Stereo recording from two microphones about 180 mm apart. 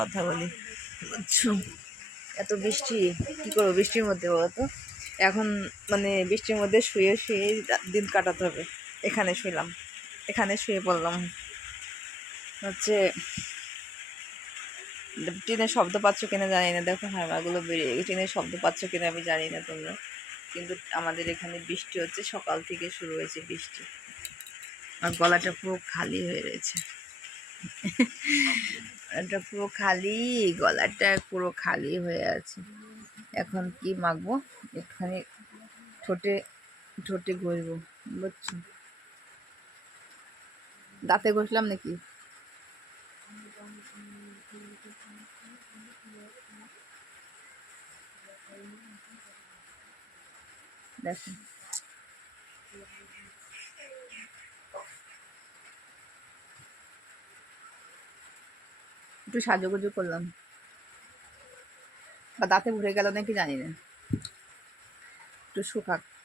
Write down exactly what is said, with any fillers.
কথা বলি বুঝছো, এত বৃষ্টি কী করবো বৃষ্টির মধ্যে বলতো। এখন মানে বৃষ্টির মধ্যে শুয়ে শুয়ে দিন কাটাতে হবে। এখানে শুইলাম, এখানে শুয়ে পড়লাম, হচ্ছে ট্রেনের শব্দ পাচ্ছ কিনা জানি না। দেখো হারমাগুলো বেরিয়ে গেছে, ট্রেনের শব্দ পাচ্ছ কিনা আমি জানি না তোমরা, কিন্তু আমাদের এখানে বৃষ্টি হচ্ছে, সকাল থেকে শুরু হয়েছে বৃষ্টি। আর গলাটা পুরো খালি হয়ে রয়েছে, এটা পুরো খালি, গলাটা পুরো খালি হয়ে আছে। এখন কি মাখবো, একটুখানি ঠোঁটে ঠোঁটে ঘষবো বুঝছো। দাঁতে ঘষলাম নাকি, দেখো একটু সাজুগুজু করলাম, বা দাঁতে ভরে গেল নাকি জানি না, একটু শুকাক।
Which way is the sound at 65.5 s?
15° right (ahead or behind).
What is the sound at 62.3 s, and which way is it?
Speech, 10° right (ahead or behind).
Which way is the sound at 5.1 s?
5° left (ahead or behind).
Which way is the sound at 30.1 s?
20° right (ahead or behind).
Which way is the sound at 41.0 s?
20° right (ahead or behind).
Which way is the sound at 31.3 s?
5° left (ahead or behind).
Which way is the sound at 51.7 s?
15° right (ahead or behind).